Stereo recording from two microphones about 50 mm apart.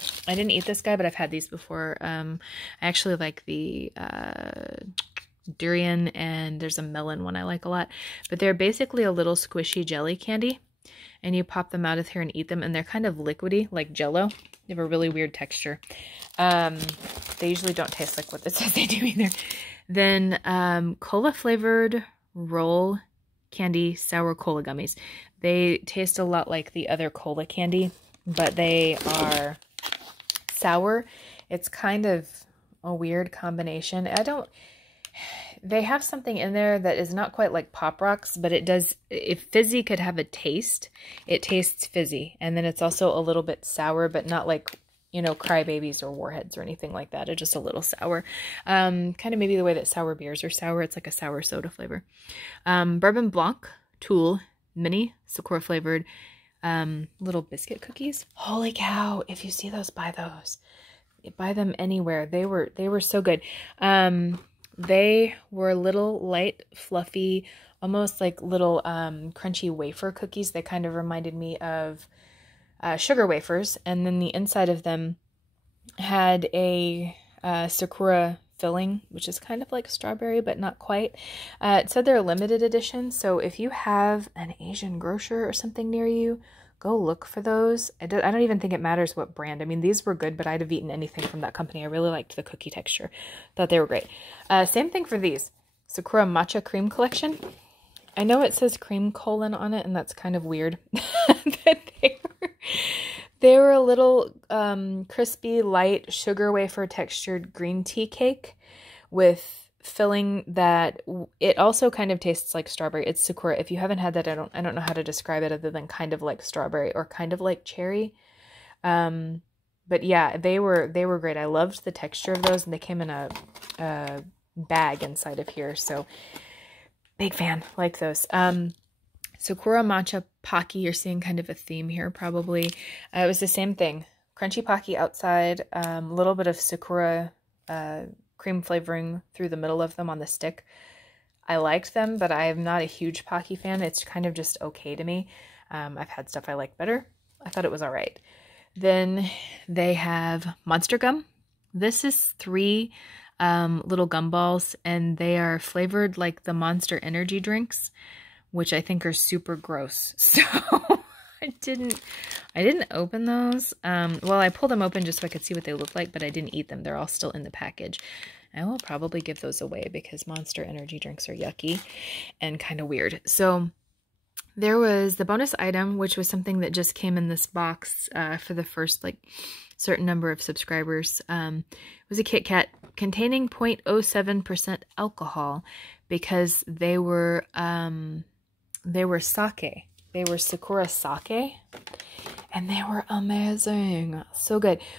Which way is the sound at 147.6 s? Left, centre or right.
Right.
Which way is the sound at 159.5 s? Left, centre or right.
Right.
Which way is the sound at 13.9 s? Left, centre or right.
Left.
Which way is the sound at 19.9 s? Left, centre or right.
Right.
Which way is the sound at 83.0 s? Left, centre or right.
Centre.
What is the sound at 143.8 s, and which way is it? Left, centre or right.
Speech, right.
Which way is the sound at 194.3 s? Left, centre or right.
Right.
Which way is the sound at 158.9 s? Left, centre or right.
Right.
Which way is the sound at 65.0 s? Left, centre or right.
Right.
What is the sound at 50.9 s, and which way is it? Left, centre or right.
Speech, right.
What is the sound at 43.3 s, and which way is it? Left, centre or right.
Speech, centre.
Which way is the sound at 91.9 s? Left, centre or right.
Right.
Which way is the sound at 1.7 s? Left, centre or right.
Centre.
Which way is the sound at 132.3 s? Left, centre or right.
Right.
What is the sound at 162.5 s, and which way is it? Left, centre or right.
Speech, right.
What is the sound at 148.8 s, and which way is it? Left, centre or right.
Speech, centre.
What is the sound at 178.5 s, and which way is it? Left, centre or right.
Speech, right.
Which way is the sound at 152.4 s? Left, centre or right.
Centre.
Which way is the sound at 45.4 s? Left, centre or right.
Centre.